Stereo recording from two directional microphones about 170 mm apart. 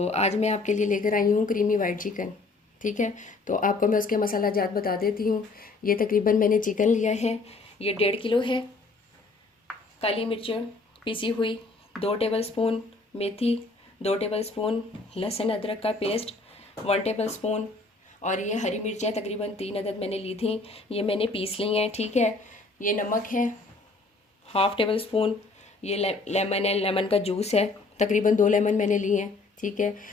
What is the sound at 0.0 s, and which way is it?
A woman's voice, 40° left (ahead or behind).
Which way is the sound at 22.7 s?
50° left (ahead or behind).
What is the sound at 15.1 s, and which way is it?
A woman's voice, 35° left (ahead or behind).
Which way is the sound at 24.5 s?
35° left (ahead or behind).